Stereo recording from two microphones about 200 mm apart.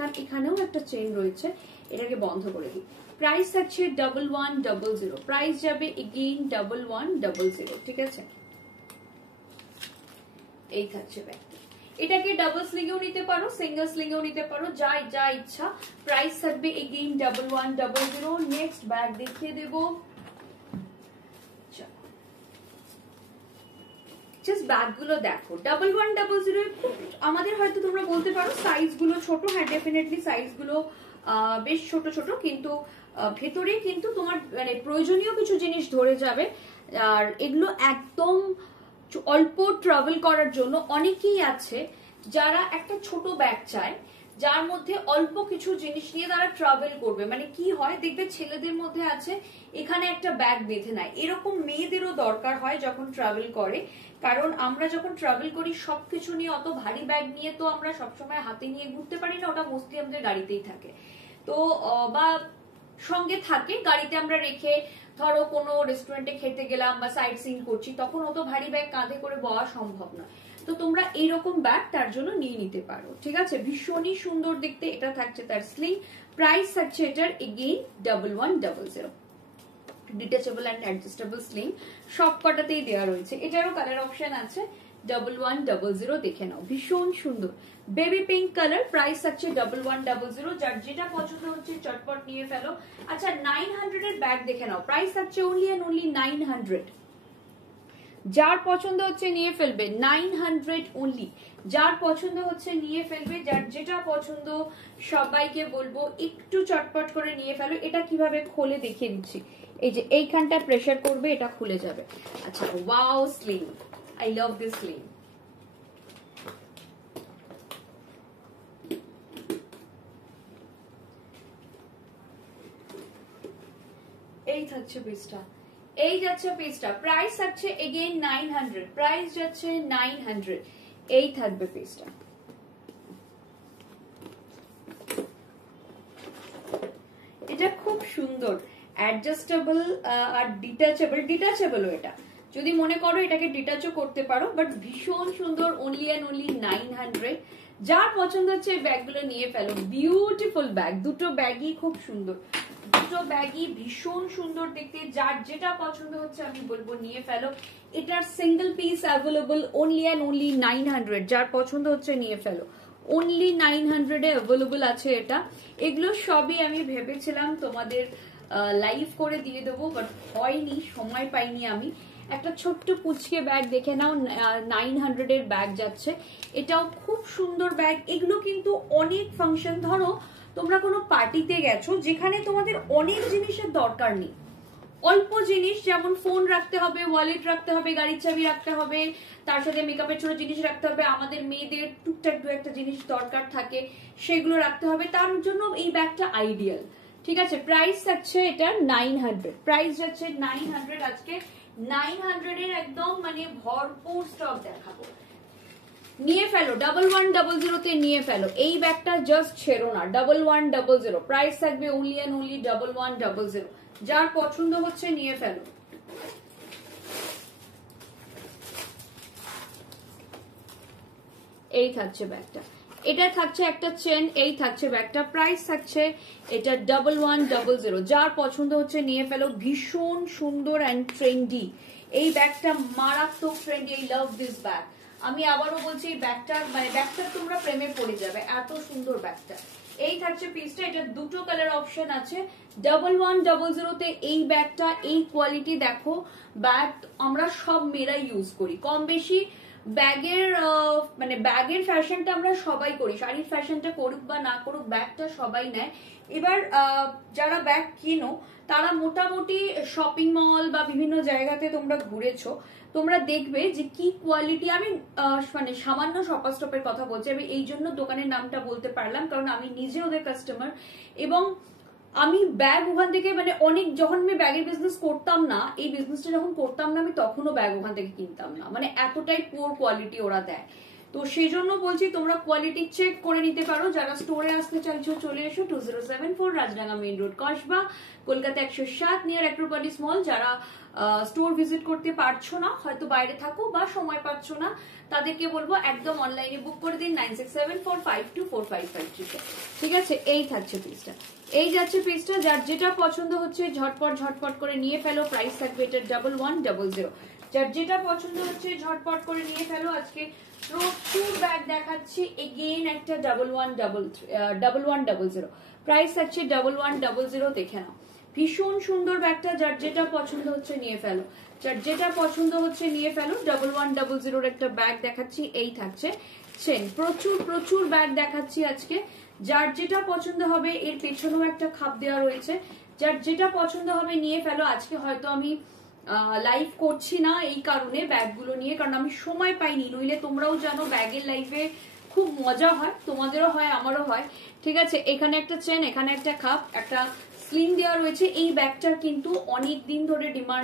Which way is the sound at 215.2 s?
15° left (ahead or behind).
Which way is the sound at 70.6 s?
15° left (ahead or behind).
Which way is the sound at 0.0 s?
15° left (ahead or behind).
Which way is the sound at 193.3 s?
15° left (ahead or behind).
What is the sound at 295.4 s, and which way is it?
A woman's voice, 20° left (ahead or behind).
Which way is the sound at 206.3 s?
20° left (ahead or behind).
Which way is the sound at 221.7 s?
20° left (ahead or behind).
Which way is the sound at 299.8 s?
25° left (ahead or behind).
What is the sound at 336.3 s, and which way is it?
A woman's voice, 15° left (ahead or behind).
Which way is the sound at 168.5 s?
20° left (ahead or behind).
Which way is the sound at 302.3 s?
20° left (ahead or behind).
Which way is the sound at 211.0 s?
20° left (ahead or behind).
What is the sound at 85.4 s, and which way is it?
A woman's voice, 20° left (ahead or behind).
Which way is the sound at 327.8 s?
20° left (ahead or behind).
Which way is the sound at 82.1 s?
20° left (ahead or behind).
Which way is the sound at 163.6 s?
20° left (ahead or behind).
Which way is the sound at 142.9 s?
15° left (ahead or behind).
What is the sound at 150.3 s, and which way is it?
A woman's voice, 20° left (ahead or behind).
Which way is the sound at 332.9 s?
20° left (ahead or behind).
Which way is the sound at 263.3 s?
20° left (ahead or behind).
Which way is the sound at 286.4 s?
20° left (ahead or behind).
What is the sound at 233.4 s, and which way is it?
Speech, 10° right (ahead or behind).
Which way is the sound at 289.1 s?
20° left (ahead or behind).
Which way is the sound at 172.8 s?
25° left (ahead or behind).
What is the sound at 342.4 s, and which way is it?
A woman's voice, 25° left (ahead or behind).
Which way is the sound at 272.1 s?
15° left (ahead or behind).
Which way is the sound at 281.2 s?
15° left (ahead or behind).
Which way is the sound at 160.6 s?
20° left (ahead or behind).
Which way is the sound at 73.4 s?
20° left (ahead or behind).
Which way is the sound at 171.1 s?
15° left (ahead or behind).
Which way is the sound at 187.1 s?
15° left (ahead or behind).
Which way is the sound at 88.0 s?
15° left (ahead or behind).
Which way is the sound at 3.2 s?
20° left (ahead or behind).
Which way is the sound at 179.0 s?
15° left (ahead or behind).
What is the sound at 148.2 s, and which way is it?
A woman's voice, 15° left (ahead or behind).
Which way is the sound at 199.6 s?
20° left (ahead or behind).